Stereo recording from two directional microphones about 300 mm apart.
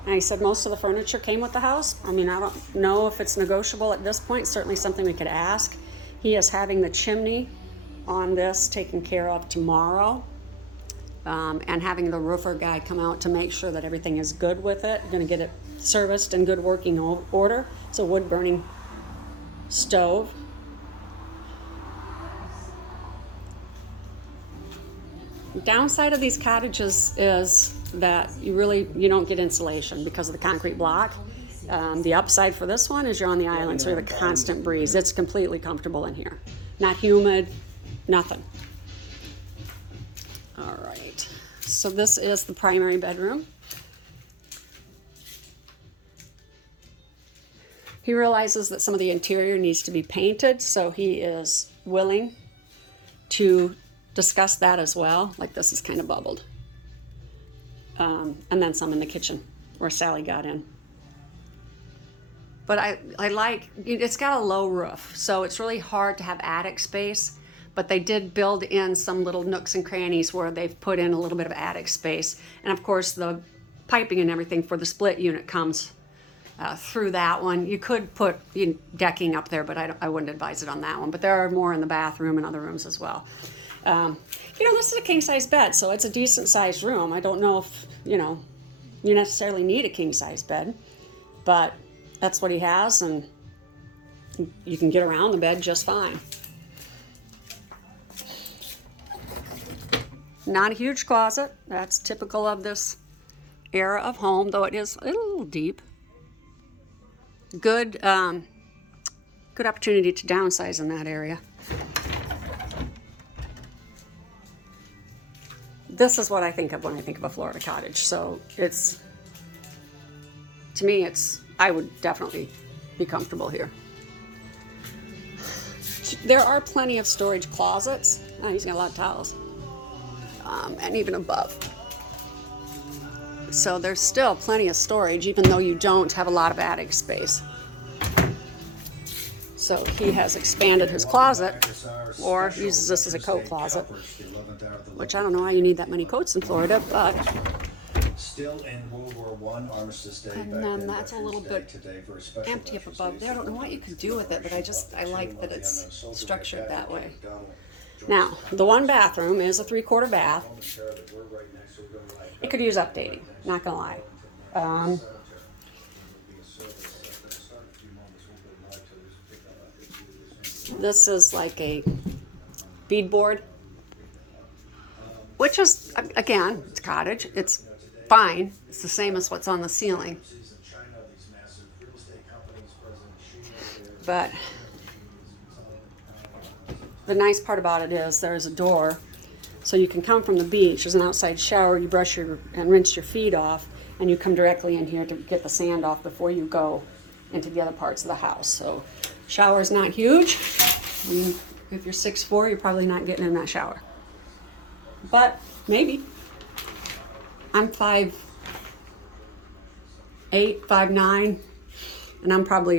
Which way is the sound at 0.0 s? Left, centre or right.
Centre.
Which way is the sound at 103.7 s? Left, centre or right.
Centre.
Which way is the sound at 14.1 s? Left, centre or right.
Right.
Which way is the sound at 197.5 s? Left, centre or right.
Centre.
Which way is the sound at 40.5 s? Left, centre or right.
Centre.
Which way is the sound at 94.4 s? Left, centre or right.
Centre.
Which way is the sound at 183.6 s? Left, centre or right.
Centre.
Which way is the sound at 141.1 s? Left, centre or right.
Centre.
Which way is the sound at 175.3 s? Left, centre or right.
Centre.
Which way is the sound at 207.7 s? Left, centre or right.
Centre.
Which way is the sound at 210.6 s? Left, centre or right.
Centre.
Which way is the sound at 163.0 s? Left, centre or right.
Centre.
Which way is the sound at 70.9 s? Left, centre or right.
Centre.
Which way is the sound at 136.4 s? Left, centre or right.
Centre.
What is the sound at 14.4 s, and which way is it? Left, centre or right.
A woman's voice, centre.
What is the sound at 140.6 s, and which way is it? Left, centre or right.
A woman's voice, centre.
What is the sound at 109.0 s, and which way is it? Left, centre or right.
Typing, centre.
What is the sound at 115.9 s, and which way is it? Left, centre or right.
A woman's voice, centre.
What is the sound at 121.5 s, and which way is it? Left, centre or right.
Speech, centre.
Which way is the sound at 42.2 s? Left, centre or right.
Centre.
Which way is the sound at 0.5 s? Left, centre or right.
Right.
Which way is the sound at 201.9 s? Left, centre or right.
Centre.